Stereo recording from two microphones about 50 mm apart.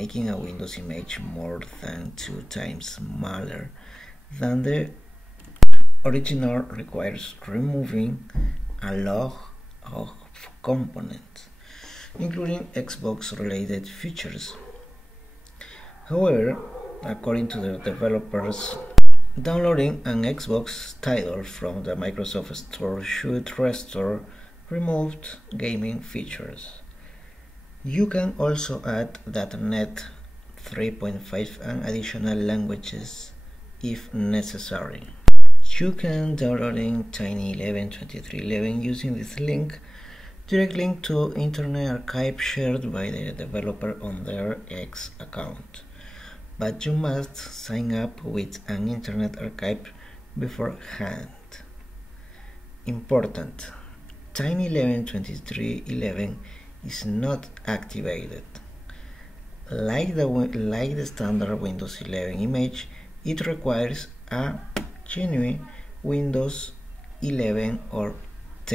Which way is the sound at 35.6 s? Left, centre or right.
Centre.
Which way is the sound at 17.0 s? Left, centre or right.
Centre.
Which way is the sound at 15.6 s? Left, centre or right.
Centre.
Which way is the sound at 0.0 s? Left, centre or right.
Centre.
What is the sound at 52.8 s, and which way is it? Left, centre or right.
Speech, centre.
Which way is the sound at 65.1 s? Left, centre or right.
Left.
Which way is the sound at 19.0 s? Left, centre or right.
Centre.